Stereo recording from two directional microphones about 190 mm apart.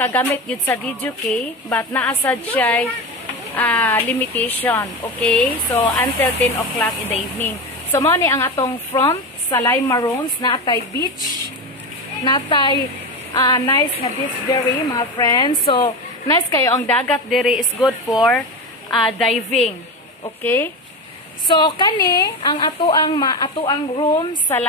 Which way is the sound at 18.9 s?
5° left (ahead or behind).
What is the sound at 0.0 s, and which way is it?
A woman's voice, 10° left (ahead or behind).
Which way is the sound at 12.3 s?
25° left (ahead or behind).